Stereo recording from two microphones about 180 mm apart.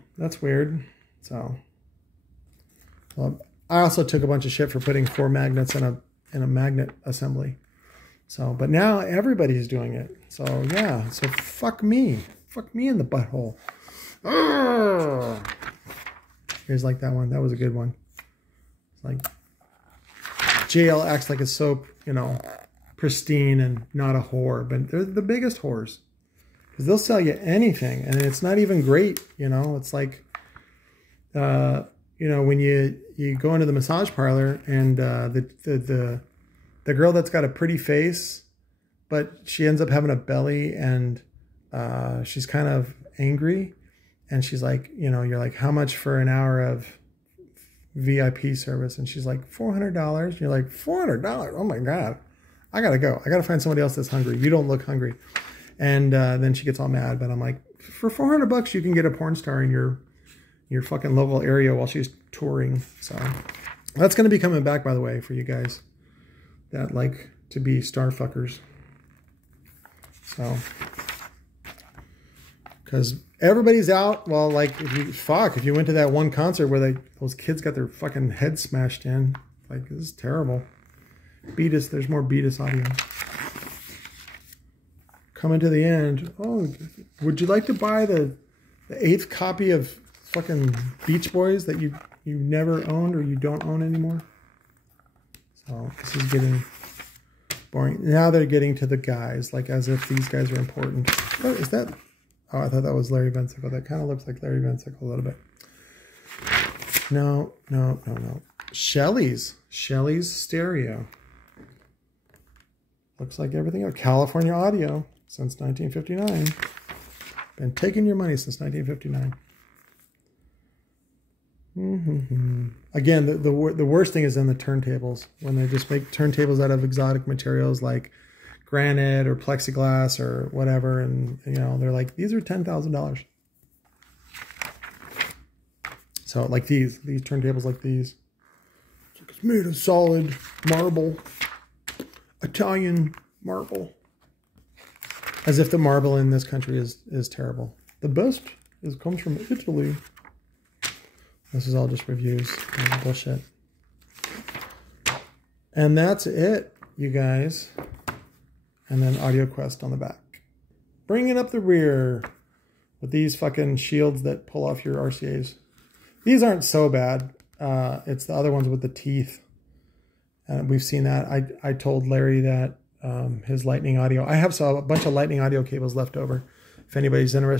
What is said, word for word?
That's weird. So, well, I also took a bunch of shit for putting four magnets in a in a magnet assembly. So, but now everybody's doing it. So yeah, so fuck me. Fuck me in the butthole. Urgh. Here's like that one. That was a good one. It's like J L acts like it's so, you know, pristine and not a whore, but they're the biggest whores. Because they'll sell you anything, and it's not even great, you know. It's like, uh, you know, when you you go into the massage parlor and uh, the, the the the girl that's got a pretty face, but she ends up having a belly and uh, she's kind of angry, and she's like, you know, you're like, how much for an hour of V I P service? And she's like, four hundred dollars. You're like, four hundred dollars? Oh my God, I gotta go. I gotta find somebody else that's hungry. You don't look hungry. And uh, then she gets all mad, but I'm like, for four hundred bucks, you can get a porn star in your your fucking local area while she's touring. So that's going to be coming back, by the way, for you guys that like to be star fuckers. So, because everybody's out. Well, like, if you, fuck, if you went to that one concert where they those kids got their fucking head smashed in, like, this is terrible. Beatus, there's more Beatus audio. Coming to the end. Oh, would you like to buy the, the eighth copy of fucking Beach Boys that you you never owned or you don't own anymore? So this is getting boring. Now they're getting to the guys, like as if these guys are important. What is that? Oh, I thought that was Larry Vensicle. That kind of looks like Larry Vensicle a little bit. No, no, no, no. Shelly's. Shelly's stereo. Looks like everything else. California Audio. Since nineteen fifty-nine. Been taking your money since nineteen fifty-nine. Mm-hmm. Again, the, the, the worst thing is in the turntables. When they just make turntables out of exotic materials like granite or plexiglass or whatever. And, you know, they're like, these are ten thousand dollars. So, like these. These turntables like these. It's made of solid marble. Italian marble. As if the marble in this country is, is terrible. The best is comes from Italy. This is all just reviews and bullshit. And that's it, you guys. And then AudioQuest on the back. Bringing up the rear with these fucking shields that pull off your R C As. These aren't so bad. Uh, it's the other ones with the teeth. And we've seen that. I, I told Larry that Um, his Lightning Audio. I have so a bunch of Lightning Audio cables left over. If anybody's interested.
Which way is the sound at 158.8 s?
20° left (ahead or behind).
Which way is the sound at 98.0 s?
20° left (ahead or behind).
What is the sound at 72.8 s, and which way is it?
Speech, 30° left (ahead or behind).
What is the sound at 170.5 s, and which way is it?
Speech, 20° left (ahead or behind).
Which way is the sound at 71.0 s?
30° left (ahead or behind).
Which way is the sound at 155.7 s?
25° left (ahead or behind).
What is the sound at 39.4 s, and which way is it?
Speech, 20° left (ahead or behind).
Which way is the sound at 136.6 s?
15° left (ahead or behind).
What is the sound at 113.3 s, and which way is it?
Speech, 15° left (ahead or behind).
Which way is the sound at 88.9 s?
20° left (ahead or behind).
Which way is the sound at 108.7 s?
25° left (ahead or behind).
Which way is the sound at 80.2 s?
10° left (ahead or behind).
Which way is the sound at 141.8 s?
25° left (ahead or behind).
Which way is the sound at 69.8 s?
10° left (ahead or behind).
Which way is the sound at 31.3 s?
10° left (ahead or behind).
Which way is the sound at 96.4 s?
30° left (ahead or behind).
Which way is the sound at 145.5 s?
20° left (ahead or behind).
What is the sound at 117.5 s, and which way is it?
Speech, 25° left (ahead or behind).